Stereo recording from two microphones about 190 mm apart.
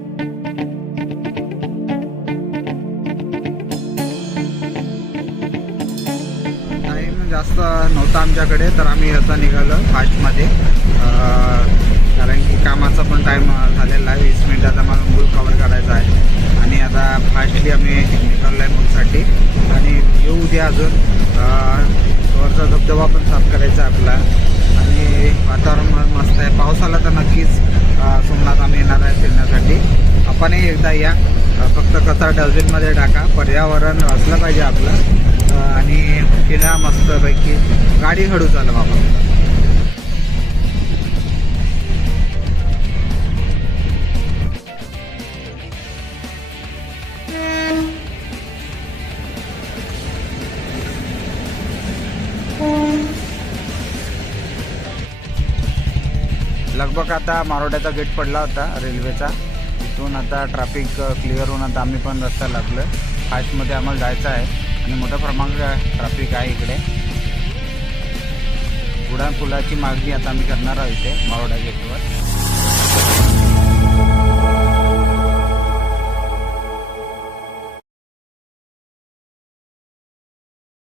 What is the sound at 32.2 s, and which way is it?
Speech, centre (ahead or behind).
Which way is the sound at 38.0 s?
Centre (ahead or behind).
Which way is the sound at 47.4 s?
65° left (ahead or behind).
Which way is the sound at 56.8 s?
Centre (ahead or behind).